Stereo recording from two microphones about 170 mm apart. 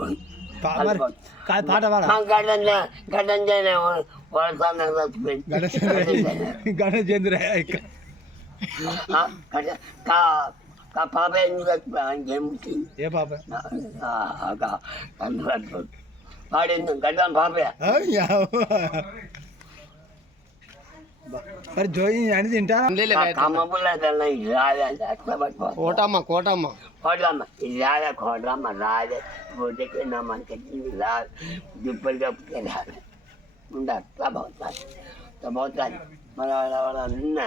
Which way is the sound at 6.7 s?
90° right.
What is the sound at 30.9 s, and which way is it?
Speech, 10° right (ahead or behind).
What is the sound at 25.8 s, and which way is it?
Speech, 55° right (ahead or behind).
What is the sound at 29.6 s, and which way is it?
Speech, 25° right (ahead or behind).